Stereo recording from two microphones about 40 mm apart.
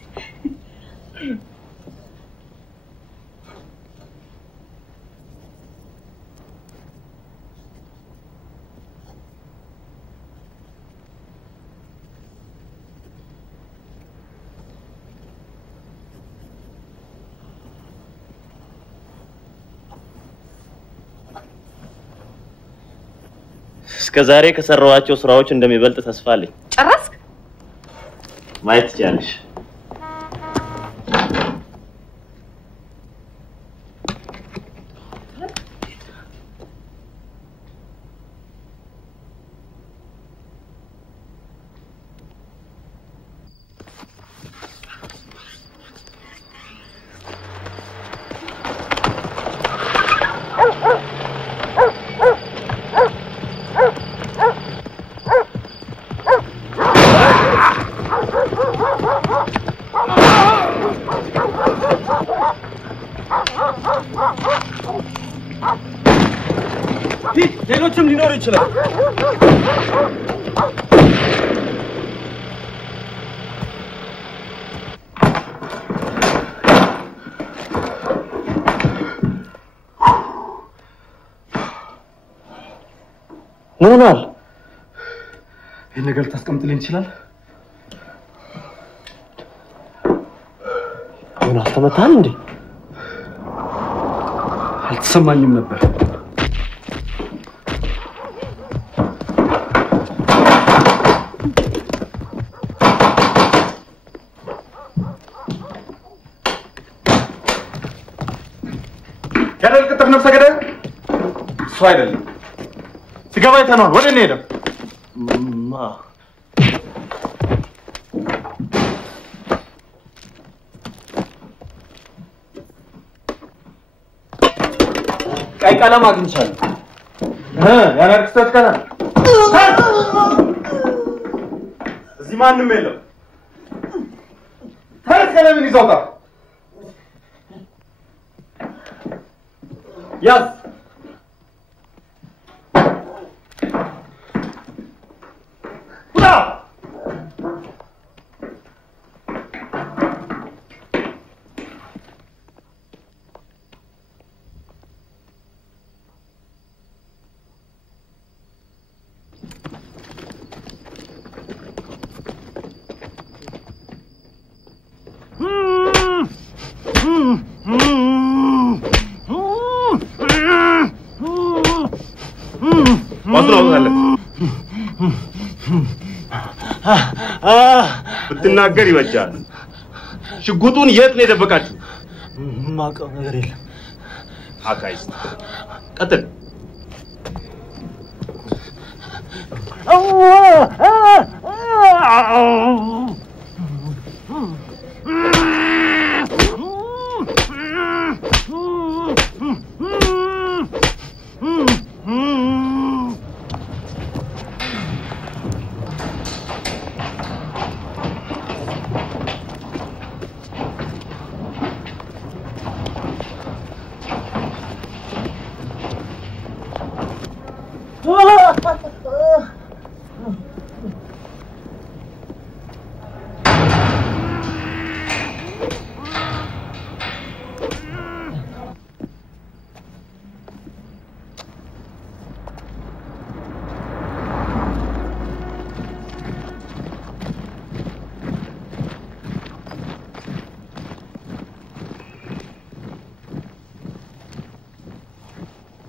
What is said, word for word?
እስከዛሬ ከሰራዋቸው ስራዎች እንደሚበልጥ ተስፋለኝ። ጨረስክ? ማየት ቻለሽ? ሌሎችም ሊኖር ይችላል። ምን ሆኗል? ይሄን ነገር ታስቀምጥልኝ ይችላል? ምን አስተመታል እንዴ? አልተሰማኝም ነበር። ያለው ከተፍ ነፍሰ ገዳይ እሱ አይደለም። ሲገባ አይተነዋል። ወደ እኔ ሄደ። ማ ቀይ ቀለም አግኝቻለሁ። እ ያናርክስቶች ቀለም እዚህ ማንንም የለም። ታዲያ ቀለምን ይዘውታ ያዝ ብትናገር ይበጃል። ሽጉጡን የት ነው የደበቃችሁ? ማቀው ነገር የለም። አካይስ ቀጥል።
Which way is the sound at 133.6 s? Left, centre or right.
Left.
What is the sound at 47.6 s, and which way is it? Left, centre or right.
Clip-clop, left.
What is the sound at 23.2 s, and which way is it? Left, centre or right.
A man's voice, left.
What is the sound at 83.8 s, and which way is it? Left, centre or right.
Speech, left.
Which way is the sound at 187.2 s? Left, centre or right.
Left.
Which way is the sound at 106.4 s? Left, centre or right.
Left.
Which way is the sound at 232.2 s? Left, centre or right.
Left.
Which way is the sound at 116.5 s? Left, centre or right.
Left.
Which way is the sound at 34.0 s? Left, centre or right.
Left.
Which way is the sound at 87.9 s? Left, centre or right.
Left.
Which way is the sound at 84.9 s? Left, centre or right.
Left.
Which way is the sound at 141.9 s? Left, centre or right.
Left.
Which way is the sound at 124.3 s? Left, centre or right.
Left.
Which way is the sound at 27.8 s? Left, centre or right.
Left.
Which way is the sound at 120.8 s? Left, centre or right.
Left.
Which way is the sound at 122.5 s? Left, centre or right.
Left.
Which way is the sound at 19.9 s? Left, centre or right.
Left.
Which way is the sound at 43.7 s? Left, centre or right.
Left.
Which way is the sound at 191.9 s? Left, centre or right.
Left.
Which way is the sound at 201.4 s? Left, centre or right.
Left.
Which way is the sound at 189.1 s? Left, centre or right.
Left.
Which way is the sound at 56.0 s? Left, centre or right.
Left.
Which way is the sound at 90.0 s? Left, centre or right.
Left.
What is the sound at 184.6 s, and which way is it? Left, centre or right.
A man's voice, left.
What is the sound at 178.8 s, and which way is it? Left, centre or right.
A man's voice, left.